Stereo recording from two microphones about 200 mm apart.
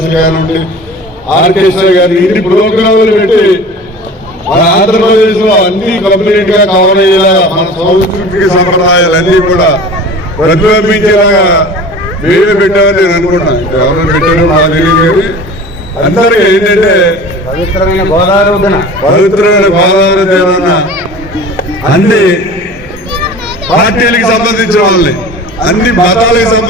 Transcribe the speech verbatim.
Orchestra గారు ఇన్ని ప్రోగ్రాములు పెట్టి మన ఆంధ్రప్రదేశ్ లో అన్ని కంప్లీట్ గా కవర్ అయ్యేలా మన సంస్కృతిక సంప్రదాయాలు అన్ని కూడా ప్రతిబింబించేలాగా మేమే పెట్టామని నేను అనుకున్నా. ఎవరైనా పెట్టారో నాకు తెలియదు. అందరికీ ఏంటంటే పవిత్రమైన గోదావరి పవిత్రమైన గోదావరి దేవన్న అన్ని పార్టీలకు సంబంధించిన వాళ్ళని, అన్ని మతాలకు సంబంధించిన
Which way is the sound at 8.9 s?
75° left (ahead or behind).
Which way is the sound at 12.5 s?
65° left (ahead or behind).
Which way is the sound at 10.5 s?
60° left (ahead or behind).